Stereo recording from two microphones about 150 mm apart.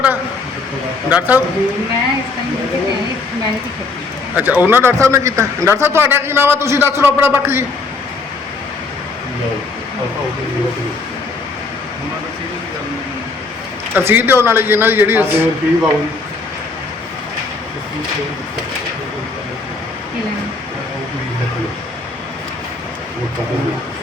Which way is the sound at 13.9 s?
15° right (ahead or behind).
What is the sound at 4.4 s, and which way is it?
A man's voice, 10° right (ahead or behind).